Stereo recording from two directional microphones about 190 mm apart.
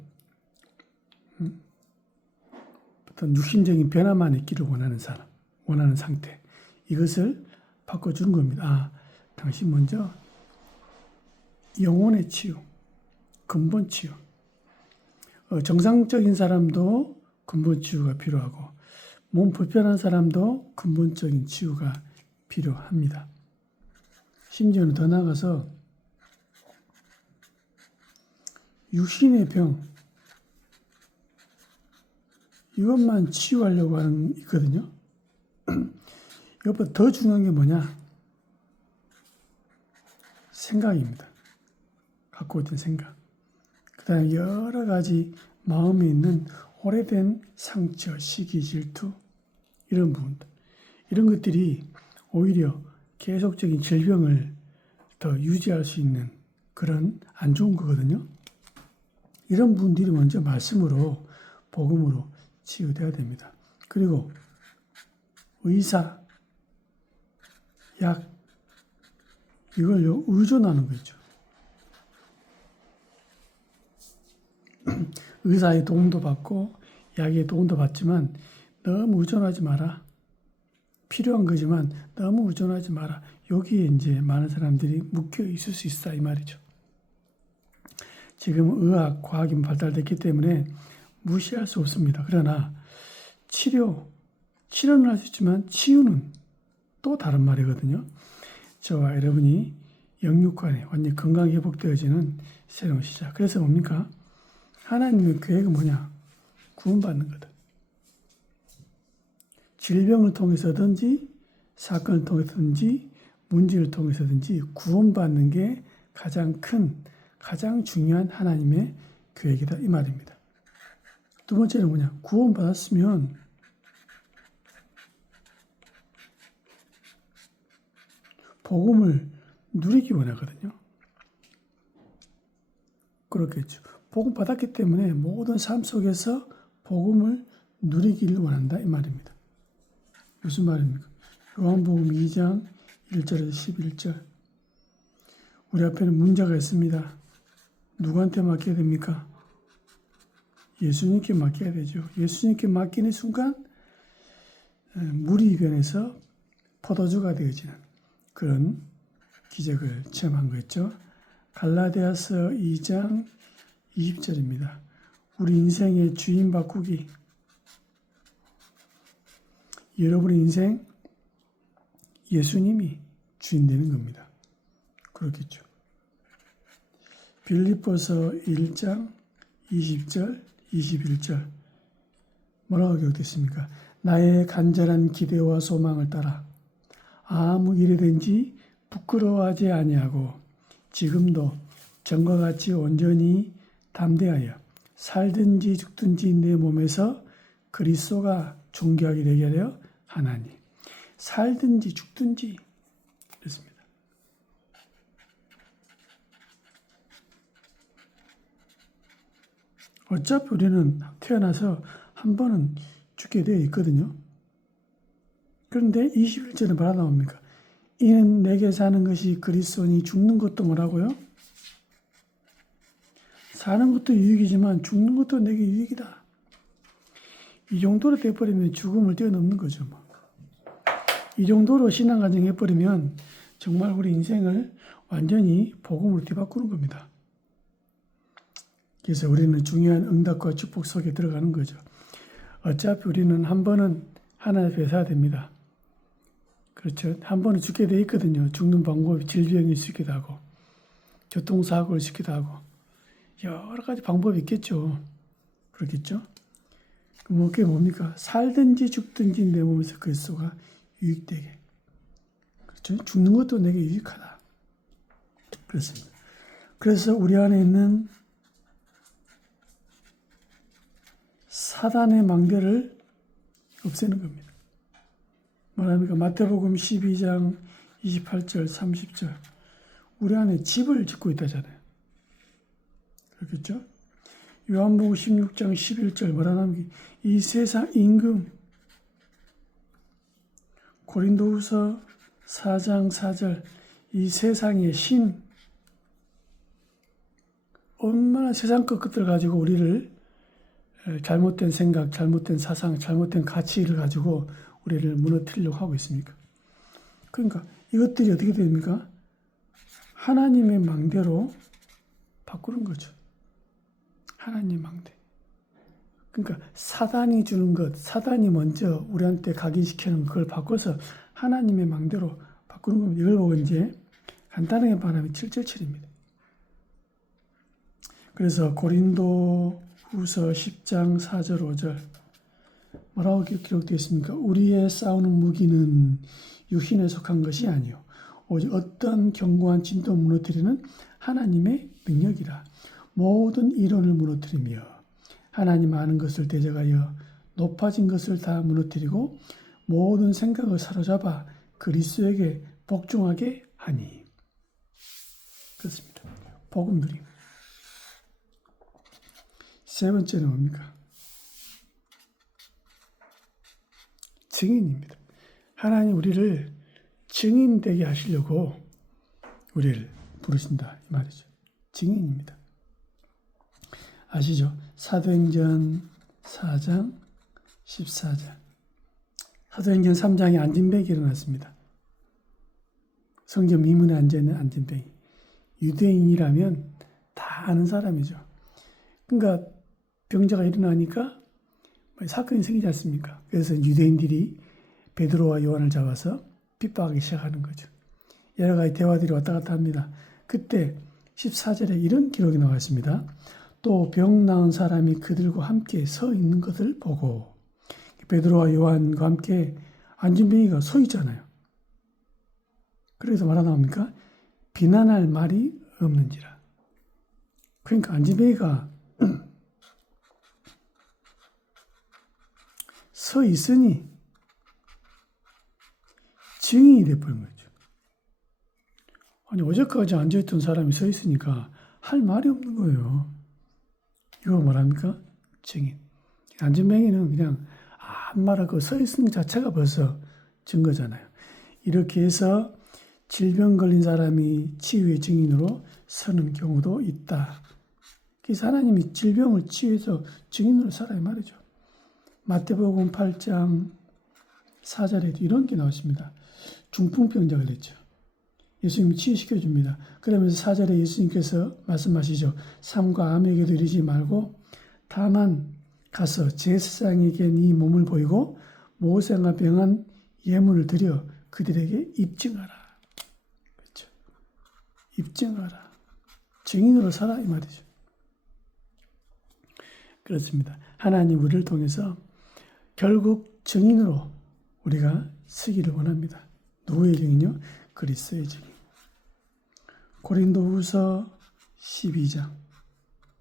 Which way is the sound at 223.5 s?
10° left (ahead or behind).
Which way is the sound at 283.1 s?
15° left (ahead or behind).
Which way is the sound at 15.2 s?
15° left (ahead or behind).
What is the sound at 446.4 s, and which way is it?
Speech, 15° left (ahead or behind).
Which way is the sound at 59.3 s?
15° left (ahead or behind).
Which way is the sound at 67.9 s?
15° left (ahead or behind).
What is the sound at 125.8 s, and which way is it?
Rub, 5° left (ahead or behind).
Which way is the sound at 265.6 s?
15° left (ahead or behind).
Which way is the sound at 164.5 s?
15° left (ahead or behind).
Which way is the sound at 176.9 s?
15° left (ahead or behind).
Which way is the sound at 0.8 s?
10° left (ahead or behind).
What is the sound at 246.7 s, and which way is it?
Speech, 10° left (ahead or behind).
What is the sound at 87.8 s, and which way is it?
Speech, 10° left (ahead or behind).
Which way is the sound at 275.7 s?
15° left (ahead or behind).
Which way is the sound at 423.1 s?
15° left (ahead or behind).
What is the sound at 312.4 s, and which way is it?
Speech, 10° left (ahead or behind).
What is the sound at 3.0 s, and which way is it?
Speech, 15° left (ahead or behind).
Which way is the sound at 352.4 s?
20° left (ahead or behind).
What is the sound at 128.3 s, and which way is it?
Speech, 15° left (ahead or behind).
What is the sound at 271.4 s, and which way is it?
Speech, 15° left (ahead or behind).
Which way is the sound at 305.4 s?
10° left (ahead or behind).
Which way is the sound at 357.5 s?
5° left (ahead or behind).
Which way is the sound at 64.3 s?
5° left (ahead or behind).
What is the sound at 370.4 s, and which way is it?
Speech, 25° left (ahead or behind).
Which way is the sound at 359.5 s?
20° left (ahead or behind).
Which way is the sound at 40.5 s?
15° left (ahead or behind).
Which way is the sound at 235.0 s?
5° left (ahead or behind).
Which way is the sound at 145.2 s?
15° left (ahead or behind).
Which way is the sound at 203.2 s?
10° left (ahead or behind).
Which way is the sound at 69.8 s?
15° left (ahead or behind).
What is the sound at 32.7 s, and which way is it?
Speech, 20° left (ahead or behind).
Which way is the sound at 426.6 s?
15° left (ahead or behind).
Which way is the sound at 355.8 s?
10° left (ahead or behind).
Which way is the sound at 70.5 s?
15° left (ahead or behind).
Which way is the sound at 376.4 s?
20° left (ahead or behind).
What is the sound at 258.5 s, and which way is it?
Speech, 15° left (ahead or behind).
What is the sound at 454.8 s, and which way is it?
Speech, 20° left (ahead or behind).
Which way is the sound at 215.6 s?
15° left (ahead or behind).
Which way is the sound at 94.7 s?
10° left (ahead or behind).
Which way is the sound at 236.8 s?
Centre (ahead or behind).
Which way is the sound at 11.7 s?
15° left (ahead or behind).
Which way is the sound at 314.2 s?
10° left (ahead or behind).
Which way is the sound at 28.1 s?
20° left (ahead or behind).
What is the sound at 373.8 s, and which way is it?
Speech, 25° left (ahead or behind).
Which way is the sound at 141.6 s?
20° left (ahead or behind).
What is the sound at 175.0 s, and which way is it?
Whispering, 15° left (ahead or behind).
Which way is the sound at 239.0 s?
20° left (ahead or behind).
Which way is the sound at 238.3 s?
5° left (ahead or behind).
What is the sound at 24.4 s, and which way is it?
Speech, 20° left (ahead or behind).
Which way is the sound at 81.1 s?
15° left (ahead or behind).